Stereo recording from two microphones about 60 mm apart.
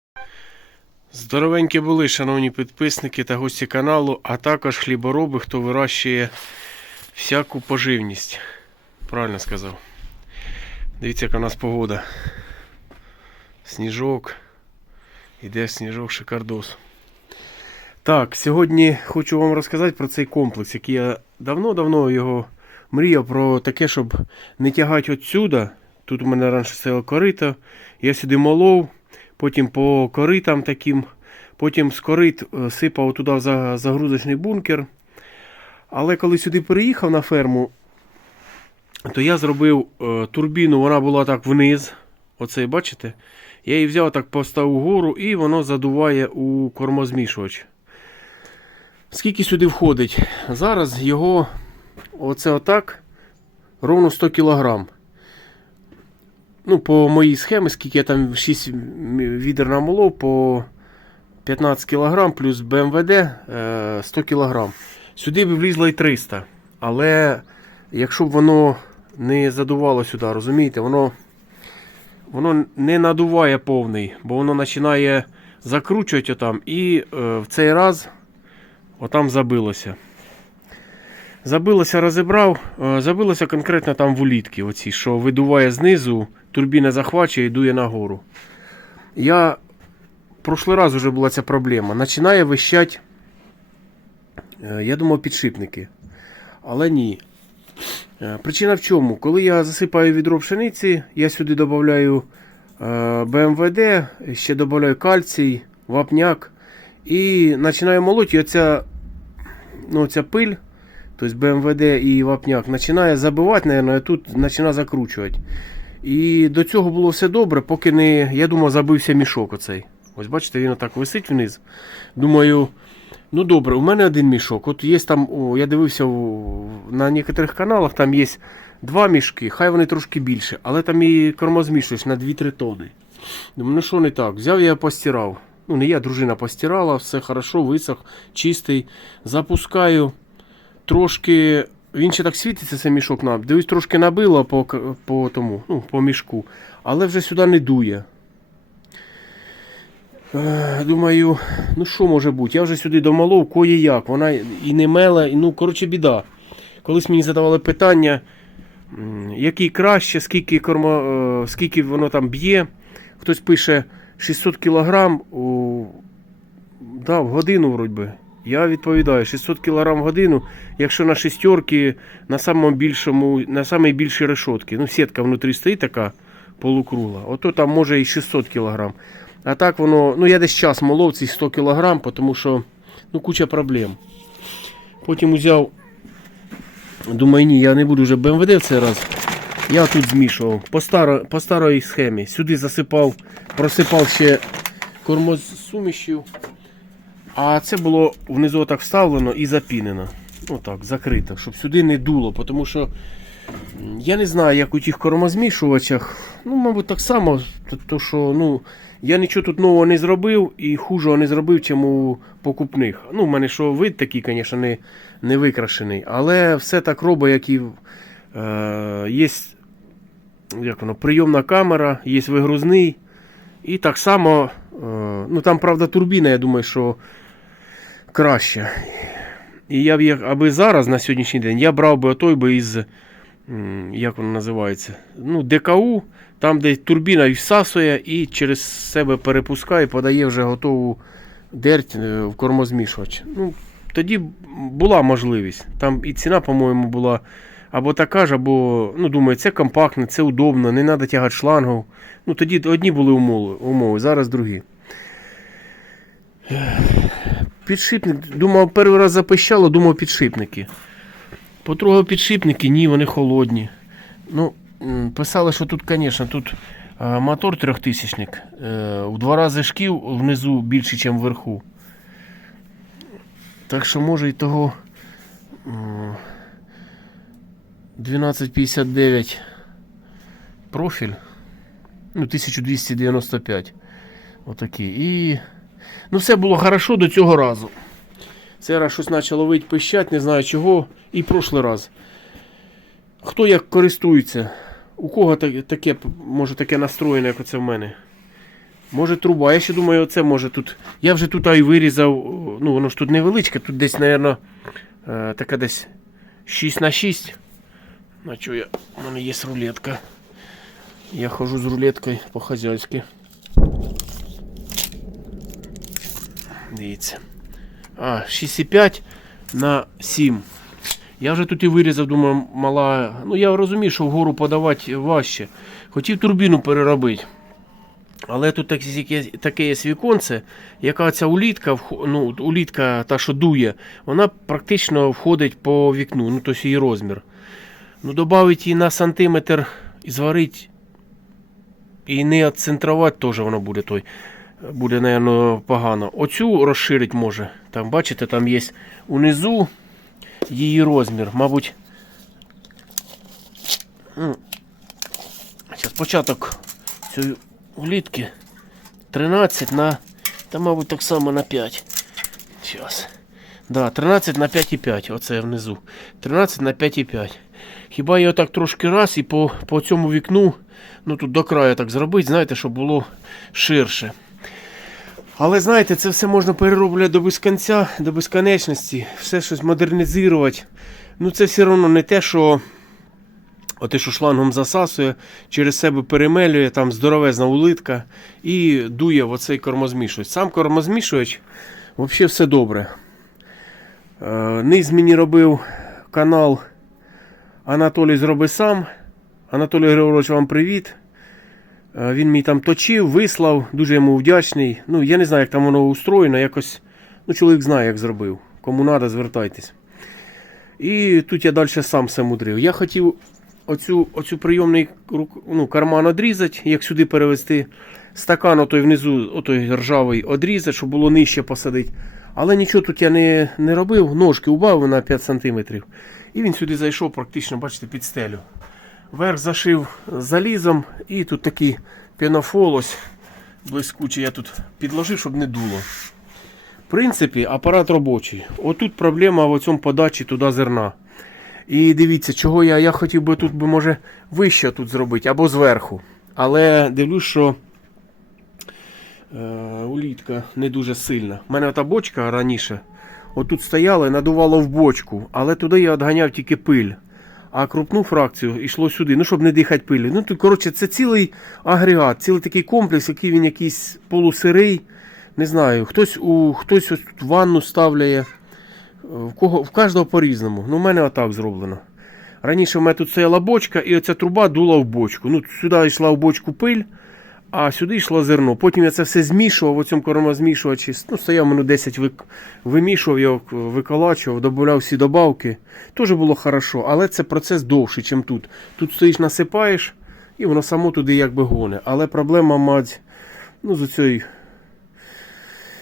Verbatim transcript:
Здоровенькі були, шановні підписники та гості каналу, а також хлібороби, хто вирощує всяку поживність. Правильно сказав. Дивіться, яка у нас погода. Сніжок. Іде сніжок, шикардос. Так, сьогодні хочу вам розказати про цей комплекс, який я давно-давно його мріяв про таке, щоб не тягати отсюда. Тут у мене раніше стояло корито, я сюди молов, потім по коритам таким, потім з корит сипав туди в загрузочний бункер. Але коли сюди переїхав на ферму, то я зробив е, турбіну, вона була так вниз, оце бачите? Я її взяв, так поставив вгору і воно задуває у кормозмішувач. Скільки сюди входить? Зараз його, оце отак, ровно сто кілограм. Ну, по моїй схемі, скільки я там шість відер намолов, по п'ятнадцять кілограм, плюс Б М В Д сто кілограм. Сюди б влізло і триста. Але якщо б воно не задувало сюди, розумієте, воно, воно не надуває повний, бо воно починає закручувати отам. І е, в цей раз отам забилося. Забилося, розібрав, е, забилося конкретно там в улітки, оці, що видуває знизу, турбіна захвачує і дує нагору. Я, в прошлий раз вже була ця проблема, починає вищати, е, я думав, підшипники. Але ні. Причина в чому? Коли я засипаю відро пшениці, я сюди додаю Б М В Д, ще додаю кальцій, вапняк і починаю молоти, і оця, ну, оця пиль, тобто Б М В Д і вапняк, починає забивати, наверное, а тут починає закручувати. І до цього було все добре, поки не, я думав, забився мішок оцей. Ось бачите, він отак висить вниз. Думаю, ну добре, у мене один мішок. От є там, о, я дивився на некоторих каналах, там є два мішки, хай вони трошки більше, але там і кормозмішувач на дві-три тони. Думаю, ну що не так, взяв я постирав. Ну не я, дружина постирала, все хорошо, висох, чистий. Запускаю, трошки, він ще так світиться, цей мішок, дивись, трошки набило по, по тому, ну, по мішку, але вже сюди не дує. Думаю, ну що може бути, я вже сюди домолов кое-як, вона і не мела, і, ну, коротше, біда. Колись мені задавали питання, який краще, скільки, кормо, скільки воно там б'є. Хтось пише шістсот кілограм у, да, в годину, вроді би. Я відповідаю, шістсот кілограм в годину, якщо на шістерки, на самому більшому, на самій більшій решетці. Ну, сітка внутрі стоїть така полукругла, ото там може і шістсот кілограм. А так воно, ну я десь час молов ці сто кілограм, тому що, ну, куча проблем. Потім взяв, думаю, ні, я не буду вже Б М В Д в цей раз. Я тут змішував, по, старо, по старій схемі. Сюди засипав, просипав ще кормосумішю. А це було внизу так вставлено і запінено. Отак, закрито, щоб сюди не дуло, тому що я не знаю, як у тих кормозмішувачах, ну, мабуть, так само, то що, ну, я нічого тут нового не зробив і хужого не зробив, чим у покупних. Ну, в мене що вид такий, звісно, не, не викрашений, але все так робить, як і е, є, як воно, прийомна камера, є вигрузний, і так само, е, ну, там, правда, турбіна, я думаю, що краще. І я б, аби зараз, на сьогоднішній день, я брав би отой би із, як воно називається, ну, Д К У, там, де турбіна всасує і через себе перепускає, подає вже готову дерть в кормозмішувач. Ну, тоді була можливість. Там і ціна, по-моєму, була або така ж, або, ну, думаю, це компактне, це удобно, не треба тягати шлангу. Ну, тоді одні були умови, умови, зараз другі. Підшипник, думав, перший раз запищало, думав підшипники. Потрогав підшипники, ні, вони холодні. Ну, писали, що тут, звісно, тут мотор трьохтисячник. В два рази шків внизу більше, ніж вверху. Так що, може, і того дванадцять п'ятдесят дев'ять профіль. Ну, тисяча двісті дев'яносто п'ять. Отакий. І... Ну, все було хорошо до цього разу. Цей раз щось почало вить, пищать, не знаю чого. І прошлий раз. Хто як користується? У кого таке, може таке настроєне, як оце в мене? Може труба. Я ще думаю, оце може тут. Я вже тут і вирізав. Ну, воно ж тут невеличке. Тут десь, мабуть, така десь шість на шість. На що я? У мене є рулетка. Я хожу з рулеткою по-хазяйськи. Дивіться. А, шість і п'ять на сім. Я вже тут і вирізав, думаю, мала... Ну, я розумію, що вгору подавати важче. Хотів турбіну переробити. Але тут таке, таке є віконце, яка ця улітка, ну, улітка, та, що дує, вона практично входить по вікну, ну, тобто її розмір. Ну, додати її на сантиметр і зварити, і не відцентрувати теж воно буде той. Буде, мабуть, погано. Оцю розширити може. Там, бачите, там є унизу її розмір. Мабуть, зараз початок цієї улітки тринадцять на, та, мабуть, так само на п'ять. Зараз. Да, тринадцять на п'ять і п'ять. Оце внизу. тринадцять на п'ять і п'ять. Хіба я отак трошки раз і по, по цьому вікну, ну тут до краю так зробити, знаєте, щоб було ширше. Але, знаєте, це все можна переробляти до безкінця, до безконечності, все щось модернізувати. Ну, це все одно не те, що оте, що шлангом засасує, через себе перемелює, там здоровезна улитка і дує в оцей кормозмішувач. Сам кормозмішувач, взагалі все добре. Низ мені робив канал Анатолій зроби сам. Анатолій Григорович, вам привіт. Він мені там точив, вислав, дуже йому вдячний. Ну, я не знаю, як там воно устроєно, якось, ну, чоловік знає, як зробив. Кому треба, звертайтесь. І тут я далі сам все мудрив. Я хотів оцю, оцю прийомний, ну, карман одрізати, як сюди перевести. Стакан отой внизу, отой ржавий одрізати, щоб було нижче посадити. Але нічого тут я не, не робив, ножки убавив на п'ять сантиметрів. І він сюди зайшов практично, бачите, під стелю. Верх зашив залізом і тут такий пенофол ось блискучий я тут підложив, щоб не дуло. В принципі, апарат робочий. Отут проблема в цьому подачі туди зерна. І дивіться, чого я, я хотів би тут би, може, вище тут зробити, або зверху. Але дивлюсь, що е, улітка не дуже сильна. У мене ота бочка раніше отут стояла і надувало в бочку, але туди я відганяв тільки пиль. А крупну фракцію йшло сюди, ну, щоб не дихати пилю. Ну, тут, коротше, це цілий агрегат, цілий такий комплекс, який він якийсь полусирий. Не знаю, хтось у хтось ось тут ванну ставляє, в кого, в кожного по-різному. Ну, в мене отак зроблено. Раніше в мене тут стояла бочка, і оця труба дула в бочку. Ну, сюди йшла в бочку пиль, а сюди йшло зерно. Потім я це все змішував, в оцьому кормозмішувачі. Ну, стояв минут десять, вимішував його, виколачував, додавав всі добавки. Теж було хорошо, але це процес довший, ніж тут. Тут стоїш, насипаєш, і воно само туди якби гоне. Але проблема, мать, ну, з цією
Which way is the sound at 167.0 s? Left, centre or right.
Left.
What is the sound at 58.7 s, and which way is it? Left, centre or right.
Speech, left.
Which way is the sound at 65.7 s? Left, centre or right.
Left.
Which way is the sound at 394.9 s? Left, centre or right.
Left.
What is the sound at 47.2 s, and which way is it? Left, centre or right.
Speech, left.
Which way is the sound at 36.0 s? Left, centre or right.
Left.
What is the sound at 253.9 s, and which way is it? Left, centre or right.
Speech, left.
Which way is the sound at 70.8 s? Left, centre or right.
Left.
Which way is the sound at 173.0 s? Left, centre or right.
Left.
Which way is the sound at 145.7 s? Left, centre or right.
Left.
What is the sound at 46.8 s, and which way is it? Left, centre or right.
Speech, left.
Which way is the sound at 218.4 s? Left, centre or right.
Left.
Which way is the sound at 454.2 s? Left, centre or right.
Left.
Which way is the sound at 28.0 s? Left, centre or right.
Left.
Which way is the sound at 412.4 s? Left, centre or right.
Left.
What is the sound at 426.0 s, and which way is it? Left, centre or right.
Speech, left.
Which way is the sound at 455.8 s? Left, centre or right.
Left.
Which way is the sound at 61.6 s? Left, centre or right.
Left.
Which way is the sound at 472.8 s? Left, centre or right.
Left.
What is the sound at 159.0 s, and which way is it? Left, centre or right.
Speech, left.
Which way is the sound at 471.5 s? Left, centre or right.
Left.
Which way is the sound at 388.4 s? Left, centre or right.
Right.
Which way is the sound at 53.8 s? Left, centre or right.
Left.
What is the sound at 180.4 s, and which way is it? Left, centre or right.
Speech, left.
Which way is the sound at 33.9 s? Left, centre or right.
Left.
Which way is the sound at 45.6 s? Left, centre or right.
Left.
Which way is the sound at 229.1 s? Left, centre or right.
Left.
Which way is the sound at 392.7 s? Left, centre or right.
Left.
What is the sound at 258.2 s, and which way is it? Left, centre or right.
Speech, left.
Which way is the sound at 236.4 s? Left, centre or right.
Centre.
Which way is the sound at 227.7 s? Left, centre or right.
Left.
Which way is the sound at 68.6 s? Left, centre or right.
Left.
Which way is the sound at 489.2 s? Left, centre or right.
Left.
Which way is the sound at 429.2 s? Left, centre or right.
Left.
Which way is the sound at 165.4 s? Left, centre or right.
Left.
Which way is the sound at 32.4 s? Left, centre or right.
Left.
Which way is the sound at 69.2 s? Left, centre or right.
Left.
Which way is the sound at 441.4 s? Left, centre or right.
Left.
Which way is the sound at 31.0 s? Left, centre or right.
Left.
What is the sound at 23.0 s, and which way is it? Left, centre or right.
Speech, left.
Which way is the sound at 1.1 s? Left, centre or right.
Centre.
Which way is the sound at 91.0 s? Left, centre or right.
Left.